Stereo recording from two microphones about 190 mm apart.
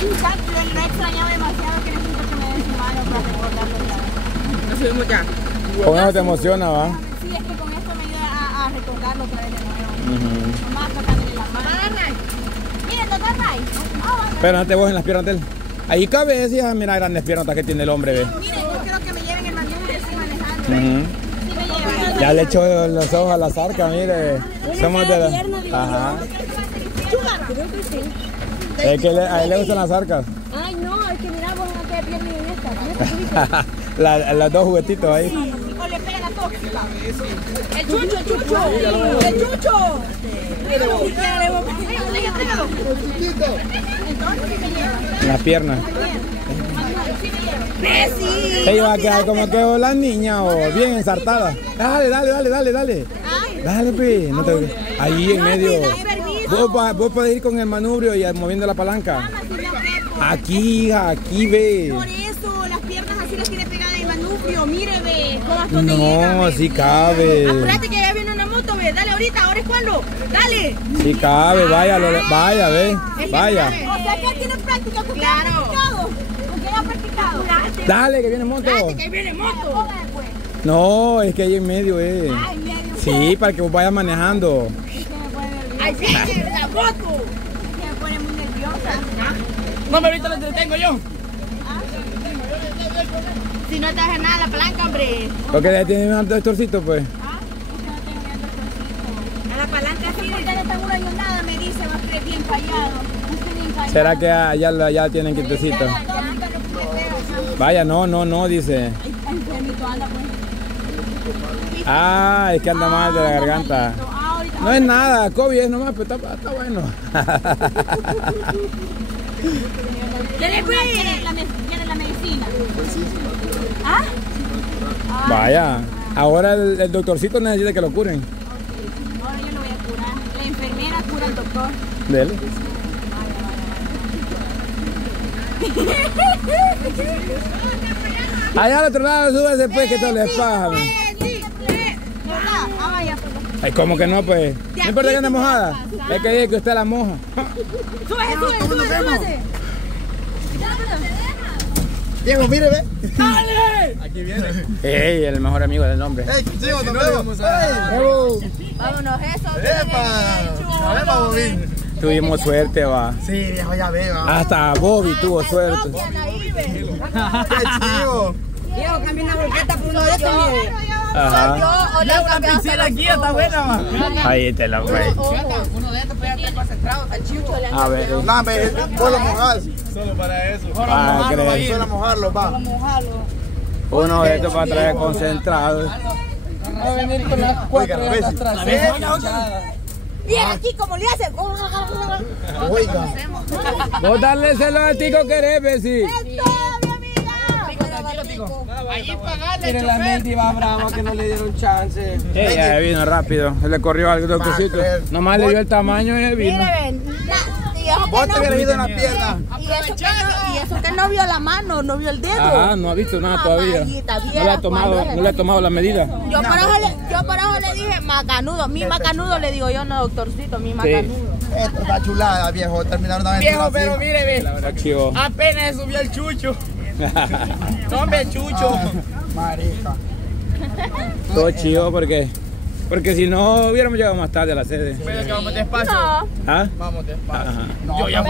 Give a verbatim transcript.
Lo he extrañado demasiado que necesito que me den su mano para recordarlo otra vez. ¿Nos subimos ya? ¿Cómo no te emociona, va? Sí, es que con esto me ayuda a, a recordarlo otra vez de nuevo. Uh-huh. Mamá, tocándole la mano. Miren, doctor Ray. Pero no te vos en las piernas de él. Ahí cabe, decía, mira grandes piernas que tiene el hombre, ve. Miren, yo creo que me lleven el manubrio así manejando. Uh-huh. Sí me llevan. Ya le echo los ojos a la zarca, mire. Somos de la... Ajá. Creo que sí. Es que le, a él le gustan las arcas. Ay, no, es que mira, vos no te pierdes en esta. la, las dos juguetitos ahí. Sí. O le pegan a todos. El chucho, el chucho. El chucho. En las piernas. Ella va a quedar como que o la niña o bien ensartada. Dale, dale, dale, dale, dale. Dale, pe. No te... Ahí en medio. Vos, vos podés ir con el manubrio y moviendo la palanca. Aquí, hija, aquí ve. Por eso, las piernas así las tiene pegadas el manubrio. Mire, ve. ¿Cómo no, llega, así cabe. Apúrate que ya viene una moto, ve. Dale ahorita, ahora es cuando. Dale. Sí cabe, vaya, lo, vaya, ve. Vaya. O sea que tiene práctica, porque claro. ha practicado. Porque ha practicado. Dale, que viene moto. Dale, que viene moto. No, es que ahí en medio, eh. Ah, en medio. Sí, para que vos vayas manejando. ¡Ay, sí! ¡La moto! Se me pone muy nerviosa. No, me ahorita lo entretengo yo. ¿Ah? Si no te hace nada la palanca, hombre. Porque ya tiene un alto estorcito, pues. Ah, porque no tengo ni alto estorcito. A la palanca así, ahorita no está una ayunada, me dice, va a estar bien callado. Bien callado. ¿Será que allá ya tienen quietecito? Vaya, no, no, no, dice. Ah, es que anda mal de la garganta. No es nada, COVID es nomás, pero está, está bueno. ¿Quiere la medicina? ¿Ah? Vaya, ahora el, el doctorcito necesita que lo curen. Okay. Ahora yo lo voy a curar. La enfermera cura al doctor. Dele. Allá al otro lado, súbese pues, que todo les pasa. Ay, ¿cómo que no, pues? No importa que ande mojada. Es que dice que usted la moja. Súbese, súbese, súbese, súbese. Diego, mire, ve. ¡Dale! Aquí viene. Ey, el mejor amigo del hombre. Ey, Diego, nos vemos. Vámonos, eso. ¡Epa! ¡Epa, Bobby! Tuvimos suerte, va. Sí, viejo, ya ve, va. Hasta Bobby tuvo suerte. ¡Qué chivo! Diego, cambia una volqueta por uno de estos, mire. Ajá. Yo, o le una pincel aquí, está buena, ma. Ahí te la güey. Uno de estos puede estar concentrado, está chivo. A ver. No, me, solo mojar. Solo para eso. Ah, creo. Solo mojarlo, va. Solo mojarlo. Uno de estos para traer concentrado. Va a venir con las cuatro atrás. Bien, aquí como le hacen. Oiga. Vos darleselo al tico querés, Bessie. Allí pagarle. Miren la mente va brava que no le dieron chance. Ella vino rápido, se le corrió al doctorcito. Nomás le dio el tamaño y vino. Miren, vos te hubieras ido en la pierna. Y eso, que no, y eso que no vio la mano, no vio el dedo. Ah, no ha visto nada todavía. No le ha tomado, no le ha tomado la medida. Yo por eso le, yo por eso le dije macanudo, mi macanudo le digo yo, no doctorcito, mi macanudo. Esto está chulada, viejo, terminaron de aventura. Viejo, pero mire, ve, apenas subió el chucho. Hombre, chucho. Marica. Todo chido porque porque si no hubiéramos llegado más tarde a la sede. Pero que vamos despacio. No. ¿Ah? Vamos despacio. No, yo ya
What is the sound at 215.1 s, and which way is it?
Speech, 45° right (ahead or behind).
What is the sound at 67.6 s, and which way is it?
A woman's voice, 50° right (ahead or behind).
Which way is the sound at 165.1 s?
40° right (ahead or behind).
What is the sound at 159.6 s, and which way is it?
Speech, 15° right (ahead or behind).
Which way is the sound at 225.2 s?
10° right (ahead or behind).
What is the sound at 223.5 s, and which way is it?
Speech, 15° left (ahead or behind).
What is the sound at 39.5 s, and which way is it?
Speech, 25° right (ahead or behind).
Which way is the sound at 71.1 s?
30° left (ahead or behind).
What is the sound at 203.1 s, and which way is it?
Speech, 10° left (ahead or behind).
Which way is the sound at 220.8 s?
45° right (ahead or behind).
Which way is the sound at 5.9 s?
25° left (ahead or behind).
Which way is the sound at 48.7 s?
35° left (ahead or behind).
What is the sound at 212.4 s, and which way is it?
Speech, 55° right (ahead or behind).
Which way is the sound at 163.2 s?
10° right (ahead or behind).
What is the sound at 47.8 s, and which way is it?
Speech, 50° right (ahead or behind).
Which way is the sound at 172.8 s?
10° left (ahead or behind).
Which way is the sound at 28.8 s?
30° left (ahead or behind).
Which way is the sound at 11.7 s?
45° right (ahead or behind).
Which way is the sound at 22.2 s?
40° left (ahead or behind).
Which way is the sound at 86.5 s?
50° right (ahead or behind).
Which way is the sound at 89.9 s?
10° right (ahead or behind).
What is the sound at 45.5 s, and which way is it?
Speech, 35° left (ahead or behind).